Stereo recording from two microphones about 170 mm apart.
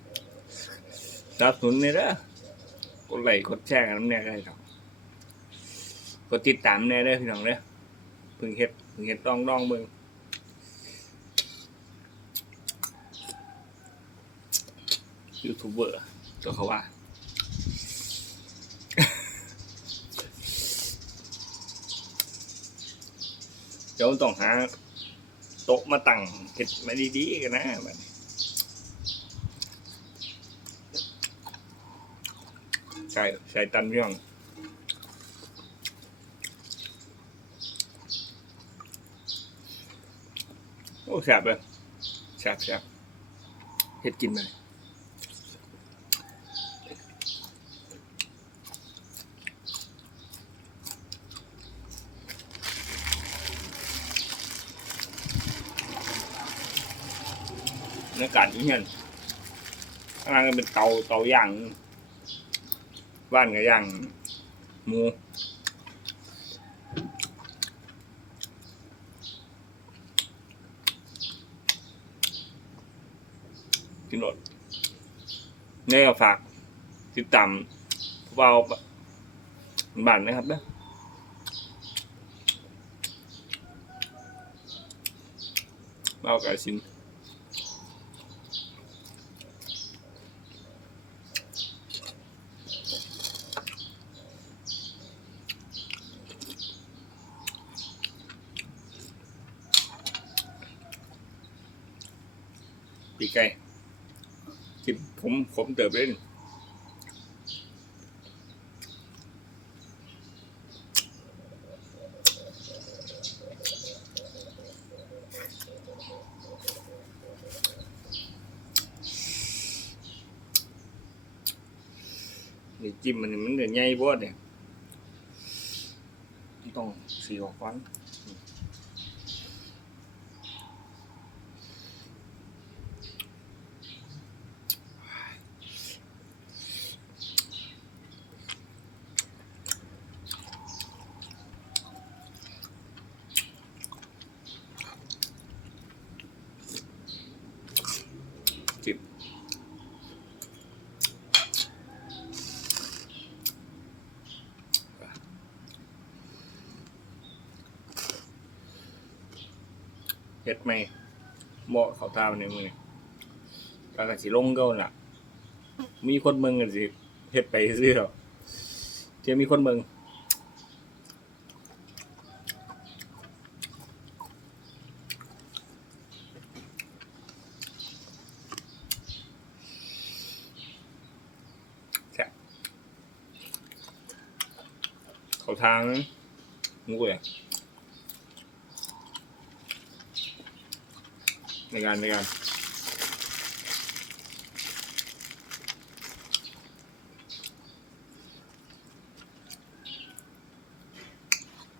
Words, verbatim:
สนับสนุนนี่เด้อกดไลค์กดแชร์กันน้ำแน่ก็ได้ครับกดติดตามแน่ได้พี่น้องเด้อเพิ่งเฮ็ดเพิ่งเฮ็ดต้องลองเบิ่งยูทูบเบอร์ตัวเขาว่าเดี๋ยวต้องหาโต๊ะมาตั้งเฮ็ดมาดีๆกันนะแบบใช่ใช่ตันพี่น้องโอ้แซ่บเลยแซ่บแซ่บเฮ็ดกินไหมบรรยากาศที่เห็นข้างล่างก็เป็นเตาเตาย่างบ้านก็ย่างหมูกินหมดนี่ก็ฝากติดตามพวกเราบ้านนะครับนะเราไก่ชิ้นปีไก่ที่ผมผมเติบเล่นนี่จิ้มมันมันเดือดใหญ่บ่เนี่ยต้องสีออกฟันจิบเฮ็ดไหมเหมาะเขาตามในมือตากระสีลงเก้าล่ะมีคนเมืองกันสิเฮ็ดไปซื้อหรอเจ้ามีคนเมืองเขาทางงูเลยในการในการ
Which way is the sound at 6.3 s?
20° left (ahead or behind).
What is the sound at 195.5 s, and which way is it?
Crumpling, 5° right (ahead or behind).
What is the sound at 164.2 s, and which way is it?
Speech, 20° left (ahead or behind).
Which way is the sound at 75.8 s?
20° left (ahead or behind).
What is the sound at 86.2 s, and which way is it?
Speech, 20° left (ahead or behind).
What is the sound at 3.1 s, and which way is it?
A man's voice, 15° left (ahead or behind).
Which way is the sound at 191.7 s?
20° left (ahead or behind).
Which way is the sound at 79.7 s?
20° left (ahead or behind).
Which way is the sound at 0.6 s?
20° left (ahead or behind).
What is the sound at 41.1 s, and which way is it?
Speech, 15° left (ahead or behind).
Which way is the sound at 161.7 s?
20° left (ahead or behind).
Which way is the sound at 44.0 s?
15° left (ahead or behind).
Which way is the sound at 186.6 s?
20° left (ahead or behind).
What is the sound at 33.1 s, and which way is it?
Speech, 15° left (ahead or behind).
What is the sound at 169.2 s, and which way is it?
Speech, 20° left (ahead or behind).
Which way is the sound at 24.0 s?
20° left (ahead or behind).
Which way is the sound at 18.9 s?
20° left (ahead or behind).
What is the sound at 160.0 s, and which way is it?
Camera, 15° left (ahead or behind).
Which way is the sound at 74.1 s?
15° left (ahead or behind).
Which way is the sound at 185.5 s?
15° left (ahead or behind).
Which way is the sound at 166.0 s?
20° left (ahead or behind).